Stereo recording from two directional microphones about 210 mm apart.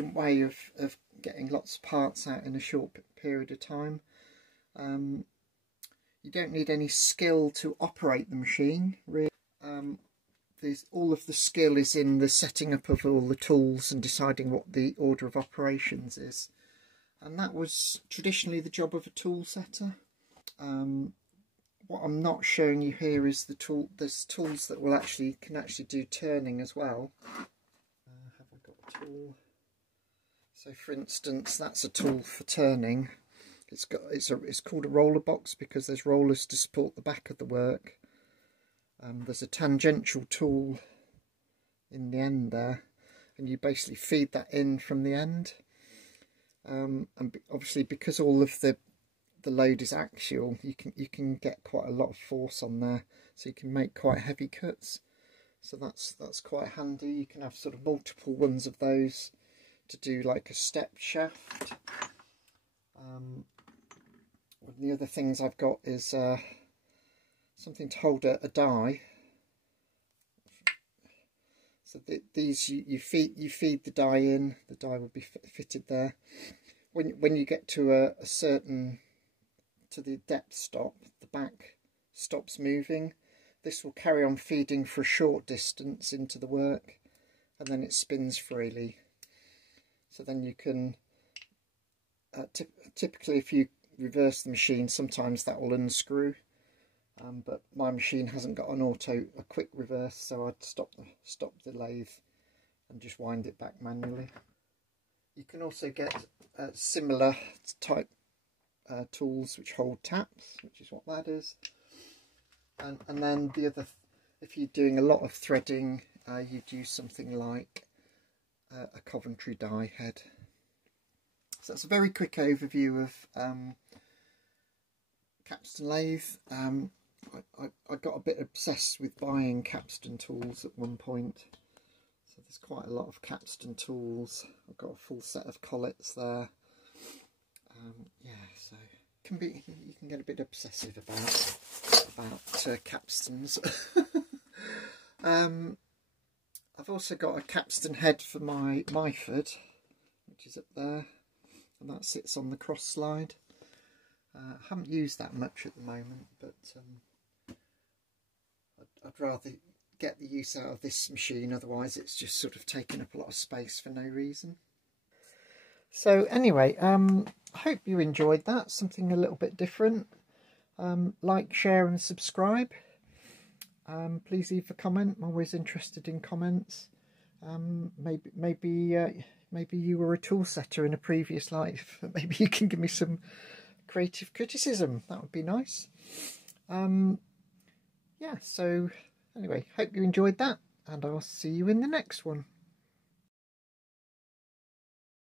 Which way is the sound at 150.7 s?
25° right (ahead or behind).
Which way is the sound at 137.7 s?
25° right (ahead or behind).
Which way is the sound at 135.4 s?
20° right (ahead or behind).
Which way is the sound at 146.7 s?
60° right (ahead or behind).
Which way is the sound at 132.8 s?
20° right (ahead or behind).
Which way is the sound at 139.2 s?
50° right (ahead or behind).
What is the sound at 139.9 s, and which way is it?
Speech, 55° right (ahead or behind).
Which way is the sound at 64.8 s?
45° right (ahead or behind).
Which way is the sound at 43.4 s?
55° right (ahead or behind).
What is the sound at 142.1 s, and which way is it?
Speech, 50° right (ahead or behind).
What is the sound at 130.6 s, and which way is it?
Speech, 30° right (ahead or behind).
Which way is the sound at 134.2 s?
30° right (ahead or behind).